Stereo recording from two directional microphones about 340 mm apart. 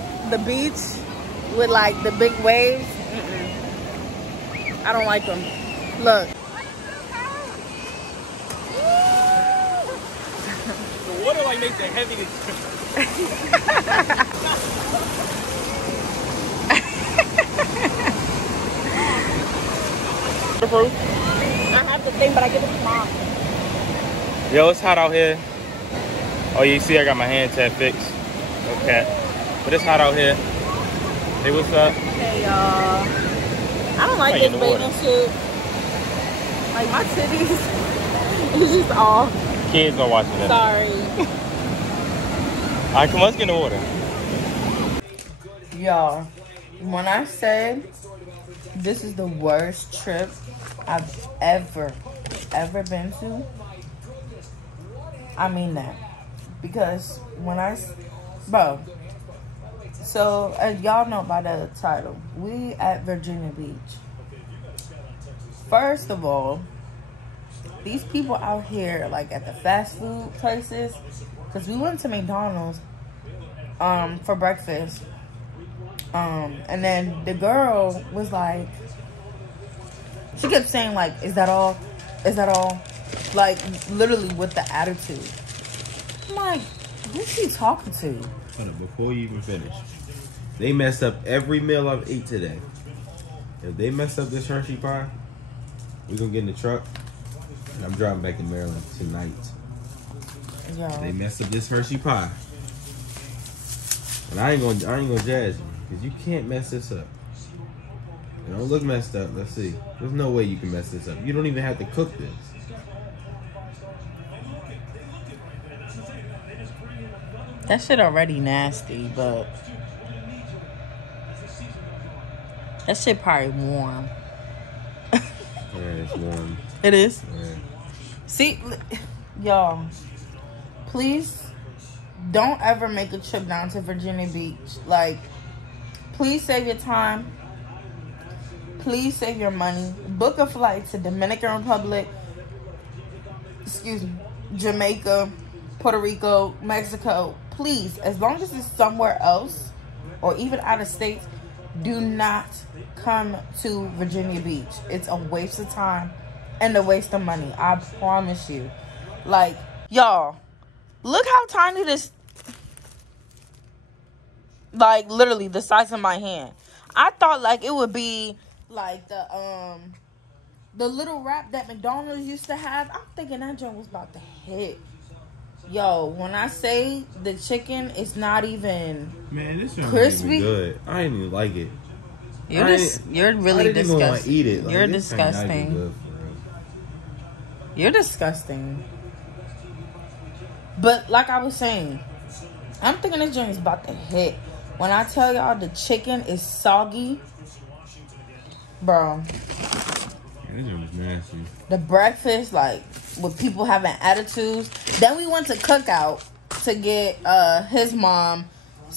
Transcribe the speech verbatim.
the beach with like the big waves. Mm-mm. I don't like them. Look. The water like makes it heavy. I have the thing, but I give it to Mom. Yo, it's hot out here. Oh, you see I got my hand tab fixed. Okay. But it's hot out here. Hey, what's up? Hey, y'all. I don't like this bathing suit. Like, my titties is just off. Kids are watching this. Sorry. All right, come on, let's get in the water. Y'all, when I said this is the worst trip I've ever, ever been to, I mean that. Because when I, bro, so as y'all know by the title, we at Virginia Beach. First of all, these people out here, like at the fast food places, because we went to McDonald's um, for breakfast. Um, and then the girl was like, she kept saying like, is that all? Is that all? Like, literally with the attitude. I'm like, who's she talking to? Before you even finish, they messed up every meal I've ate today. If they mess up this Hershey pie, we're gonna get in the truck and I'm driving back to Maryland tonight. Yo. They messed up this Hershey pie. And I ain't gonna I ain't gonna jazz you, because you can't mess this up. It don't look messed up. Let's see. There's no way you can mess this up. You don't even have to cook this. That shit already nasty, but that shit probably warm. Yeah, it's warm. It is? Yeah. See, y'all, please don't ever make a trip down to Virginia Beach. Like, please save your time. Please save your money. Book a flight to Dominican Republic, excuse me, Jamaica, Puerto Rico, Mexico. Please, as long as it's somewhere else or even out of state, do not come to Virginia Beach. It's a waste of time and a waste of money. I promise you. Like, y'all, look how tiny this, like, literally the size of my hand. I thought like it would be like the um the little wrap that McDonald's used to have. I'm thinking that joint was about to hit. Yo, when I say the chicken is not even Man, this crispy, good. I didn't even like it. You're just you're really disgusting. Eat it. Like, you're disgusting. Good you're disgusting. But like I was saying, I'm thinking this joint is about to hit. When I tell y'all the chicken is soggy, bro. This joint is nasty. The breakfast, like, with people having attitudes. Then we went to Cookout to get uh his mom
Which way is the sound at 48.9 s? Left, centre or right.
Centre.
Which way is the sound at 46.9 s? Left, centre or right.
Centre.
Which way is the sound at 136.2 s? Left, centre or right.
Centre.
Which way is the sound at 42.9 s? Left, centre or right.
Centre.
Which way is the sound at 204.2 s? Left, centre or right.
Centre.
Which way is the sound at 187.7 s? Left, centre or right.
Left.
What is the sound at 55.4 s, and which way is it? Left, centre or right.
A man's voice, centre.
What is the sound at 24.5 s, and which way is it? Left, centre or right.
Speech, centre.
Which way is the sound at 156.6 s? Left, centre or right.
Centre.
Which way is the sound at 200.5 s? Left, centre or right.
Right.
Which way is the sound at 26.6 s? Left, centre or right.
Centre.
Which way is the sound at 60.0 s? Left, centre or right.
Centre.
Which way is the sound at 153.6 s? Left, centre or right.
Centre.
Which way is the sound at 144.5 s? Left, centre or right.
Centre.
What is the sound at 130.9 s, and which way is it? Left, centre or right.
A woman's voice, centre.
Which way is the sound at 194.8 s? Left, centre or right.
Centre.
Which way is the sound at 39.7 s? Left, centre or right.
Centre.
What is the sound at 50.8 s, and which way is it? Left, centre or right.
Speech, centre.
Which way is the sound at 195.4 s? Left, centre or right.
Centre.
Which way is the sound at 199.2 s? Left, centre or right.
Right.